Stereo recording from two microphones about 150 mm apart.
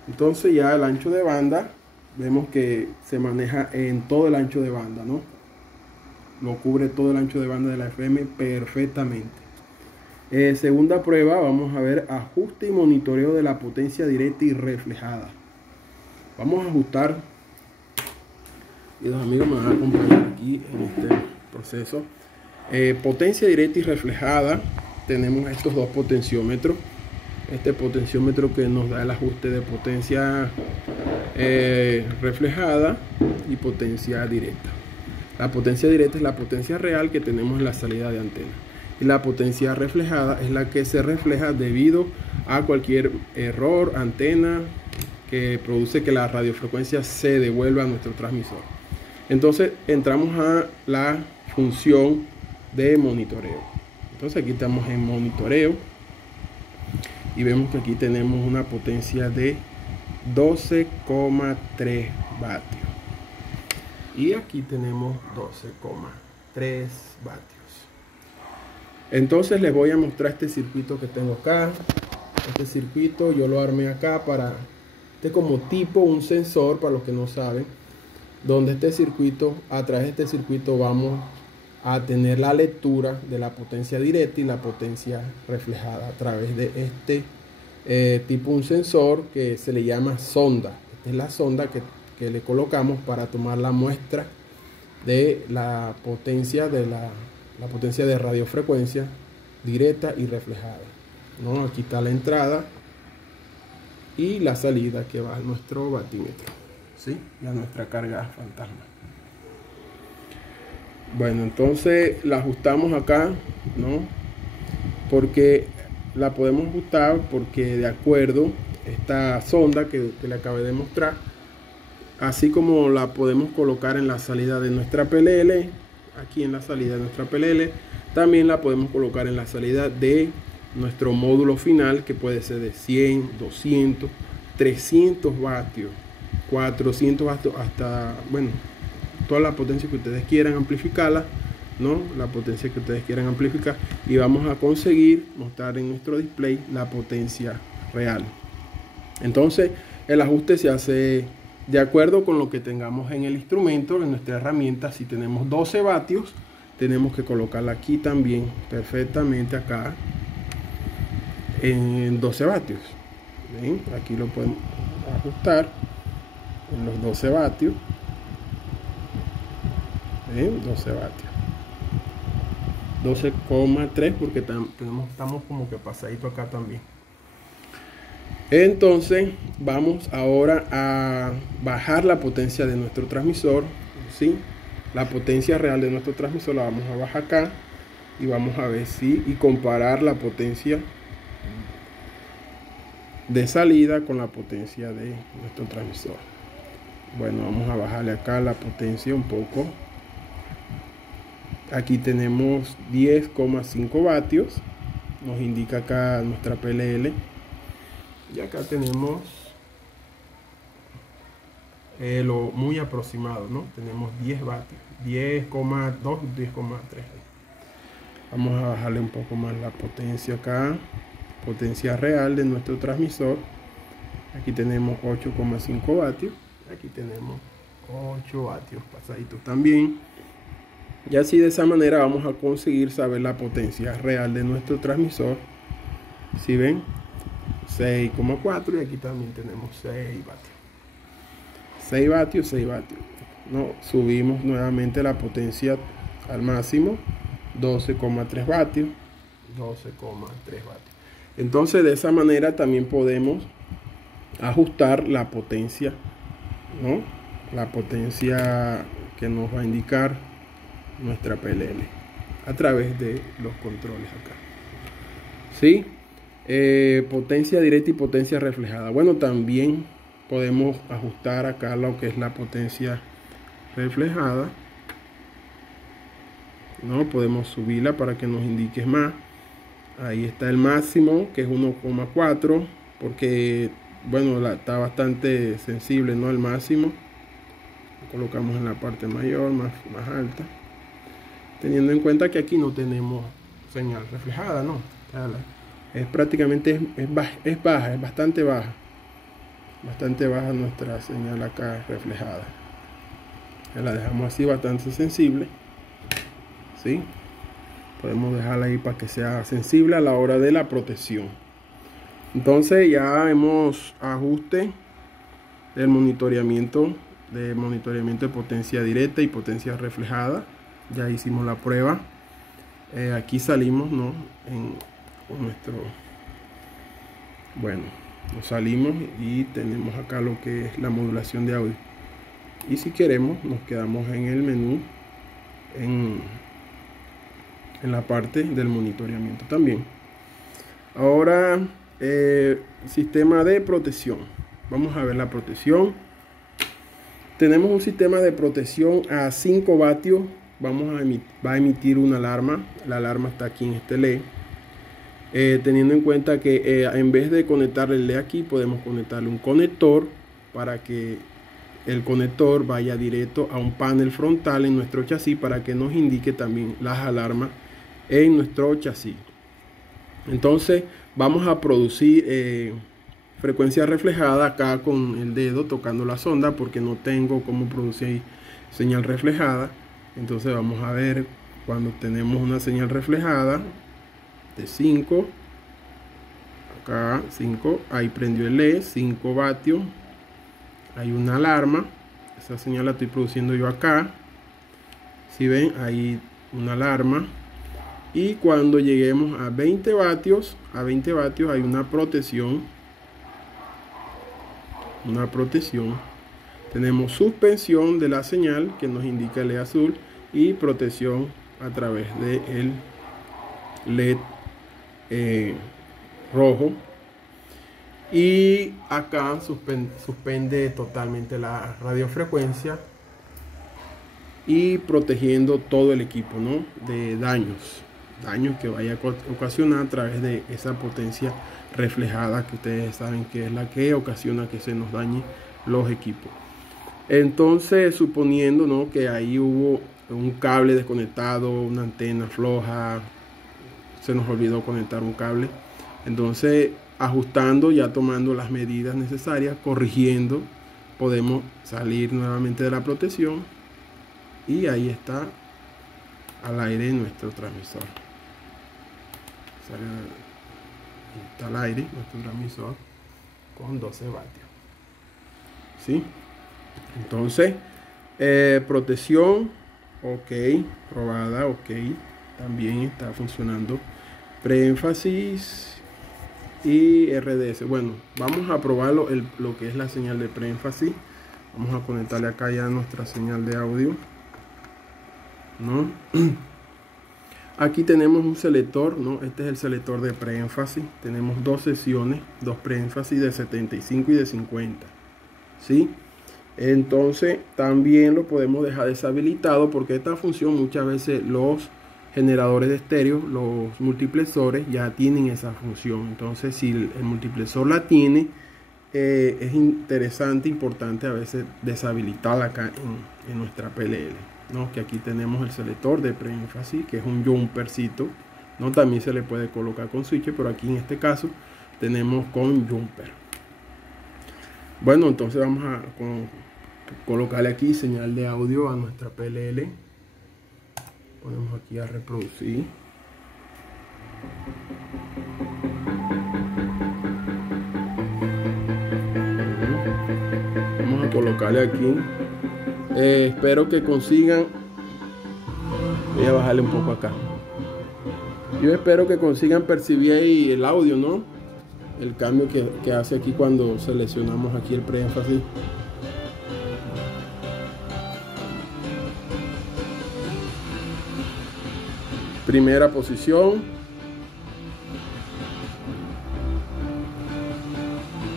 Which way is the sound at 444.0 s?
Centre (ahead or behind).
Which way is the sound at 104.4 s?
40° left (ahead or behind).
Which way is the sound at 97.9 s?
40° left (ahead or behind).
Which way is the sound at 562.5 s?
30° left (ahead or behind).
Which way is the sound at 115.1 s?
5° left (ahead or behind).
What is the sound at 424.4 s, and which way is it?
Speech, centre (ahead or behind).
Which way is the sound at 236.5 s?
5° right (ahead or behind).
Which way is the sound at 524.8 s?
Centre (ahead or behind).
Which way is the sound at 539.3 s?
Centre (ahead or behind).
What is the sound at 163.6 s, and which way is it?
Speech, 10° left (ahead or behind).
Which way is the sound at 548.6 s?
15° left (ahead or behind).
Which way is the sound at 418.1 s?
Centre (ahead or behind).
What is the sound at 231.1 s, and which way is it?
Speech, centre (ahead or behind).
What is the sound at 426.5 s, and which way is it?
Speech, 5° right (ahead or behind).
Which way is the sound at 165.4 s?
5° left (ahead or behind).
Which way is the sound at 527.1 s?
15° right (ahead or behind).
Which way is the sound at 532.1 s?
5° right (ahead or behind).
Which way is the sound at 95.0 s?
40° left (ahead or behind).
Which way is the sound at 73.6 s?
55° left (ahead or behind).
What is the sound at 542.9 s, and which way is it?
Speech, 40° left (ahead or behind).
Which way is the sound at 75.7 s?
45° left (ahead or behind).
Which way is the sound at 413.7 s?
Centre (ahead or behind).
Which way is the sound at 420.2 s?
15° right (ahead or behind).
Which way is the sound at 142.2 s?
Centre (ahead or behind).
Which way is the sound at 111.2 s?
10° left (ahead or behind).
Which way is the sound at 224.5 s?
Centre (ahead or behind).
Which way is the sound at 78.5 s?
45° left (ahead or behind).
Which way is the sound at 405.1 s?
Centre (ahead or behind).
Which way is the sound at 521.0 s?
Centre (ahead or behind).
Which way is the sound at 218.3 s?
Centre (ahead or behind).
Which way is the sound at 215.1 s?
Centre (ahead or behind).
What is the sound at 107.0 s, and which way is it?
Speech, 20° left (ahead or behind).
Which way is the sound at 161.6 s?
5° left (ahead or behind).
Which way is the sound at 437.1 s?
10° right (ahead or behind).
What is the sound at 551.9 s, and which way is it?
Speech, 40° left (ahead or behind).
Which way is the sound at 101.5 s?
40° left (ahead or behind).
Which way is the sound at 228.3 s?
5° right (ahead or behind).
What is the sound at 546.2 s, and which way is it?
Speech, 5° left (ahead or behind).